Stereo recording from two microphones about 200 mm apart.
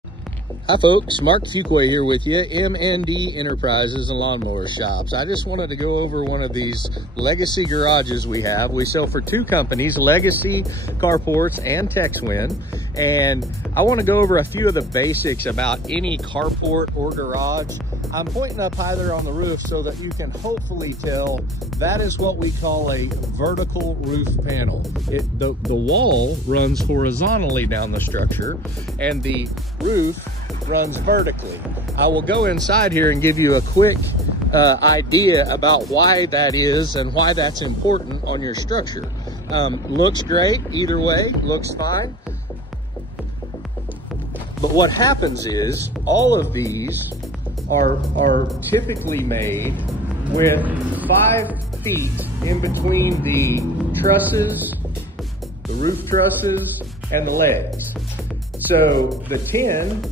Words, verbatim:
Hi folks, Mark Fuqua here with you, M and D Enterprises and Lawnmower Shops. I just wanted to go over one of these legacy garages we have. We sell for two companies, Legacy Carports and Texwin. And I want to go over a few of the basics about any carport or garage. I'm pointing up high there on the roof so that you can hopefully tell that is what we call a vertical roof panel. It, the, the wall runs horizontally down the structure and the roof runs vertically. I will go inside here and give you a quick uh, idea about why that is and why that's important on your structure. Um, looks great either way, looks fine. But what happens is all of these are, are typically made with five feet in between the trusses, the roof trusses, and the legs. So the tin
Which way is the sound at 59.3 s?
15° left (ahead or behind).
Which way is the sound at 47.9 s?
60° right (ahead or behind).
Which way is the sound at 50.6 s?
10° right (ahead or behind).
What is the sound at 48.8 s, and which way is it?
Speech, 15° left (ahead or behind).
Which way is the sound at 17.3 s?
15° right (ahead or behind).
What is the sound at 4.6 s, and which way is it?
Speech, 25° left (ahead or behind).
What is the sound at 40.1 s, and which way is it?
Speech, 20° left (ahead or behind).